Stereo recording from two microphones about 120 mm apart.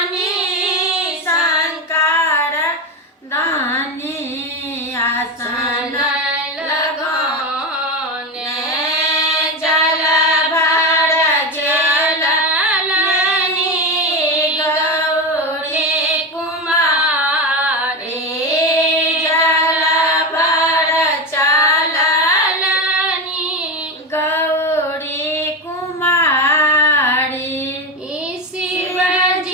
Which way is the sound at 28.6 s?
10° right (ahead or behind).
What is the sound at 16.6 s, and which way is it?
Carnatic music, 10° right (ahead or behind).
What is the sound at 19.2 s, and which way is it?
Music, 25° left (ahead or behind).